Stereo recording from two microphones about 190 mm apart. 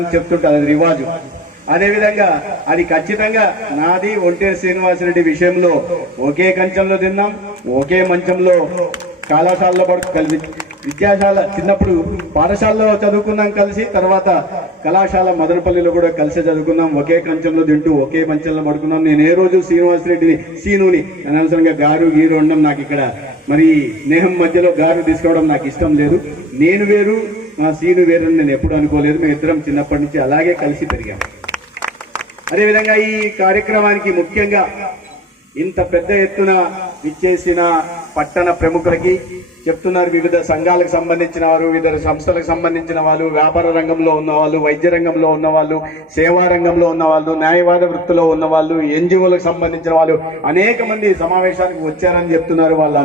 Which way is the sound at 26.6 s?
55° right (ahead or behind).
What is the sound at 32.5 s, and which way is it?
A man's voice, 50° right (ahead or behind).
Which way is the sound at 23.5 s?
55° right (ahead or behind).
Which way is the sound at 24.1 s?
50° right (ahead or behind).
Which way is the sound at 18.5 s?
50° right (ahead or behind).